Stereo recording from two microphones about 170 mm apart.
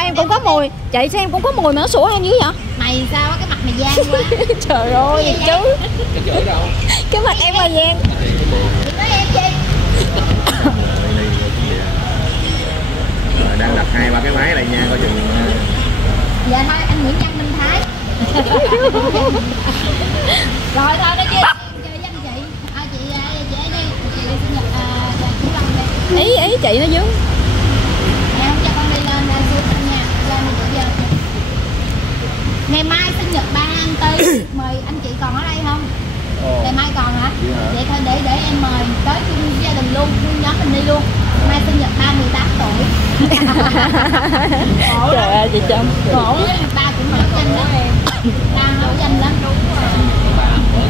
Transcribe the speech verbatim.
Em cũng có mùi. Chị xem em cũng có mùi mà nó sủa em dữ vậy? Mày sao cái mặt mày gian quá. Trời ơi gì chứ. Cái chửi đâu? Cái mặt em mà gian. Chị nói em chi? Đang đặt hai ba cái máy này nha, coi chừng. Dạ thôi anh Nguyễn Văn Minh Thái. Rồi thôi đó chứ. Chơi với anh chị. À, chị chị ấy đi, chị đi sinh nhật à, chú Long đi. Ý ý chị nó dướng. Ngày không cho con đi lên lên siêu thị nha, lên đi chị giờ. Ngày mai sinh nhật ba anh Tư, mời anh chị còn ở đây không? Ồ. Ngày mai còn hả? hả? Vậy thôi để để em mời tới chung gia đình luôn, nhóm mình đi luôn. Mai sinh nhật ba mười tám tuổi. Trời ơi chị Trâm. Khổ lắm, ba cũng nổi danh đó em. Ba nổi danh lắm đúng rồi.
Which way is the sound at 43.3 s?
15° left (ahead or behind).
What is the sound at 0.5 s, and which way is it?
Speech, 5° left (ahead or behind).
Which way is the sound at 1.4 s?
20° left (ahead or behind).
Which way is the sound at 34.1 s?
55° right (ahead or behind).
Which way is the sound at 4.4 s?
20° left (ahead or behind).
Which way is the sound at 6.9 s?
20° left (ahead or behind).